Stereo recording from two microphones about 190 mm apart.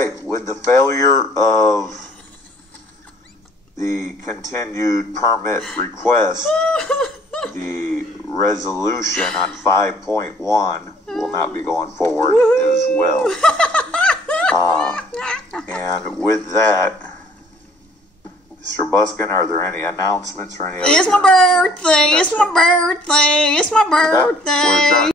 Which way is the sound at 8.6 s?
15° left (ahead or behind).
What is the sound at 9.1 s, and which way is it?
A man's voice, 5° left (ahead or behind).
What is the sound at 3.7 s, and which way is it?
Speech, 15° left (ahead or behind).